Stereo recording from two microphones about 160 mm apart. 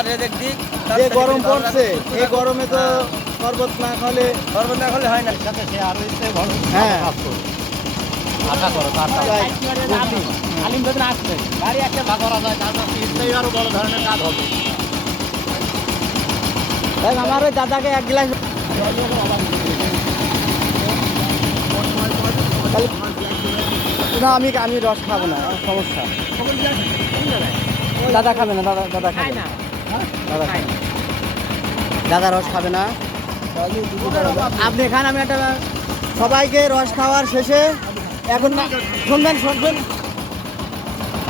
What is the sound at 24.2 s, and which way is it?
Speech, 20° right (ahead or behind).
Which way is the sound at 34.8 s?
5° right (ahead or behind).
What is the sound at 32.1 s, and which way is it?
Speech, centre (ahead or behind).